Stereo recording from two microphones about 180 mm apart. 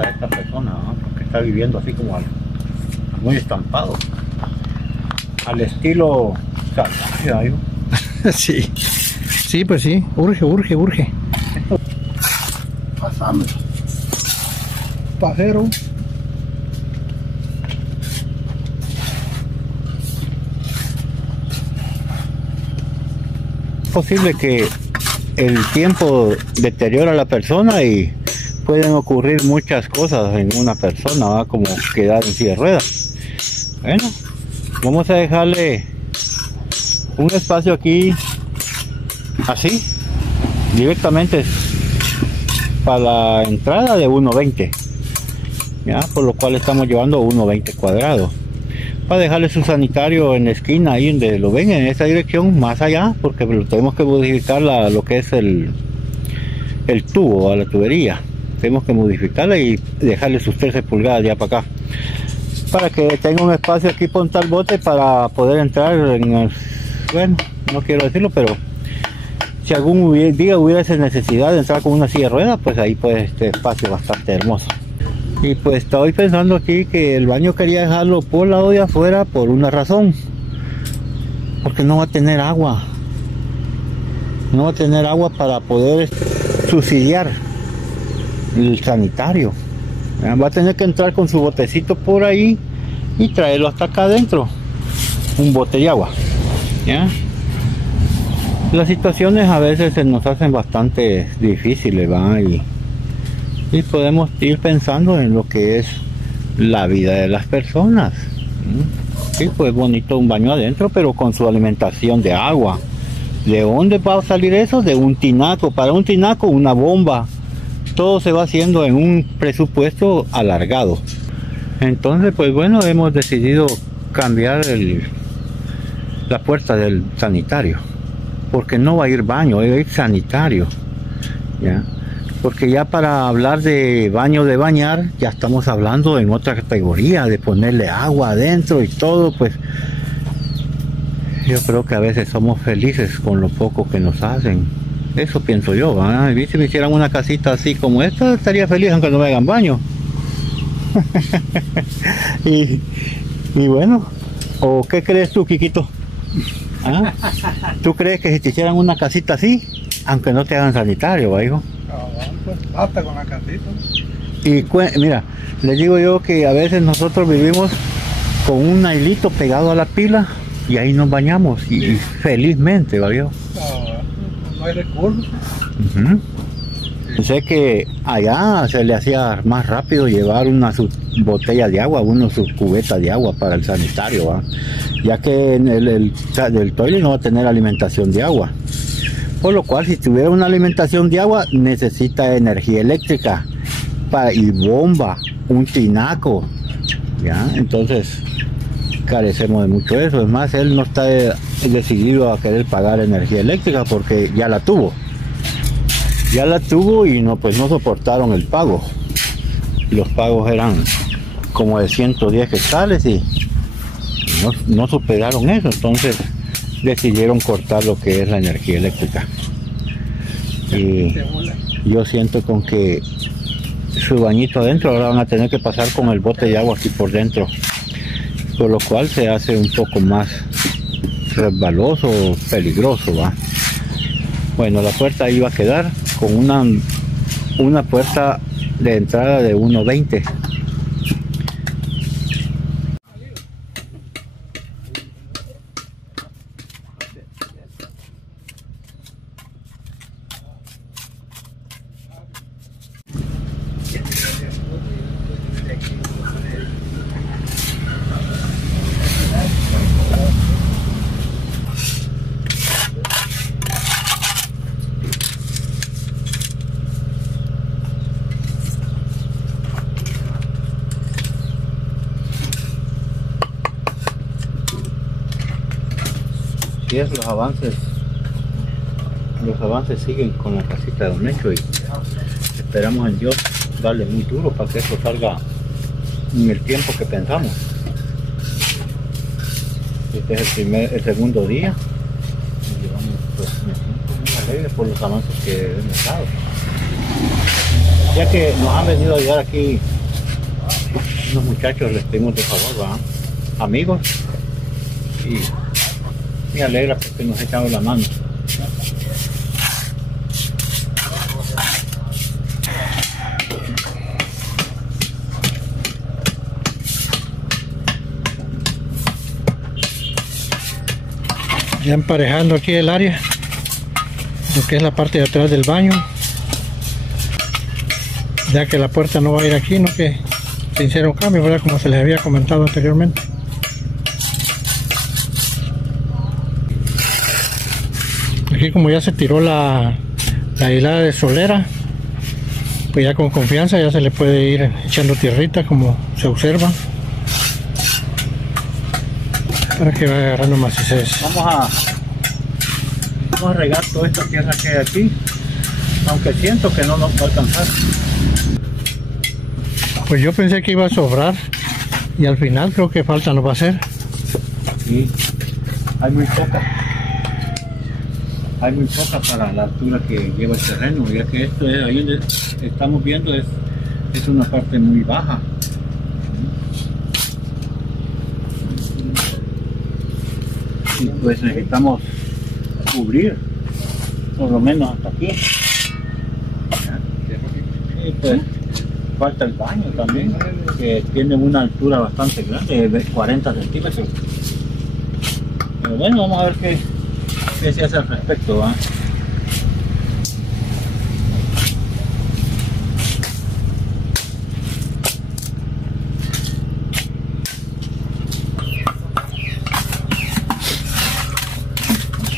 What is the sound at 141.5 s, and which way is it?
Speech, 10° right (ahead or behind).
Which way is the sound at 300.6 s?
45° right (ahead or behind).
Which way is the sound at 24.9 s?
Centre (ahead or behind).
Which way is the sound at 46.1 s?
10° right (ahead or behind).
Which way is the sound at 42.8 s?
10° right (ahead or behind).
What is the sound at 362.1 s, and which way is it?
Speech, 10° left (ahead or behind).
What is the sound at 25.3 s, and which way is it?
Speech, 5° right (ahead or behind).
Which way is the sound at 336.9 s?
50° right (ahead or behind).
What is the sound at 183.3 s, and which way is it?
Speech, 25° right (ahead or behind).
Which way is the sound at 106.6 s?
Centre (ahead or behind).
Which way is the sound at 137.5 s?
15° right (ahead or behind).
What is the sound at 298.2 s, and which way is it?
Speech, centre (ahead or behind).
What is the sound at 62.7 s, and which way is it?
Speech, 10° right (ahead or behind).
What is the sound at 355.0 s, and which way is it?
Speech, 5° right (ahead or behind).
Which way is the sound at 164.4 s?
10° right (ahead or behind).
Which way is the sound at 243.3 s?
60° left (ahead or behind).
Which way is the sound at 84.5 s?
25° right (ahead or behind).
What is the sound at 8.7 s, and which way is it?
Rub, 40° left (ahead or behind).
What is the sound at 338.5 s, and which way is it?
Speech, 5° right (ahead or behind).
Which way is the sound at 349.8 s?
5° left (ahead or behind).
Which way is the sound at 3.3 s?
15° right (ahead or behind).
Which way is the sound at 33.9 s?
5° right (ahead or behind).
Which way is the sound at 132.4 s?
5° right (ahead or behind).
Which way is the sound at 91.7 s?
10° right (ahead or behind).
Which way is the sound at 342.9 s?
Centre (ahead or behind).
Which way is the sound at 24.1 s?
10° right (ahead or behind).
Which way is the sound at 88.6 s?
15° right (ahead or behind).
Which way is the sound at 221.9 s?
25° right (ahead or behind).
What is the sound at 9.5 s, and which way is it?
Speech, 10° left (ahead or behind).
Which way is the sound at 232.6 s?
5° right (ahead or behind).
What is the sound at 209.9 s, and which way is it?
Speech, centre (ahead or behind).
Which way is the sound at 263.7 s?
Centre (ahead or behind).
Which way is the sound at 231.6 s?
15° right (ahead or behind).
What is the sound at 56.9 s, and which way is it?
Speech, 10° right (ahead or behind).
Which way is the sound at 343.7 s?
Centre (ahead or behind).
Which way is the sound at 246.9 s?
65° left (ahead or behind).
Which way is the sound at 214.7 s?
Centre (ahead or behind).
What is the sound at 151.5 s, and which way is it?
Speech, 15° right (ahead or behind).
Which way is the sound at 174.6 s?
Centre (ahead or behind).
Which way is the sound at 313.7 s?
5° left (ahead or behind).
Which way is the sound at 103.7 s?
10° right (ahead or behind).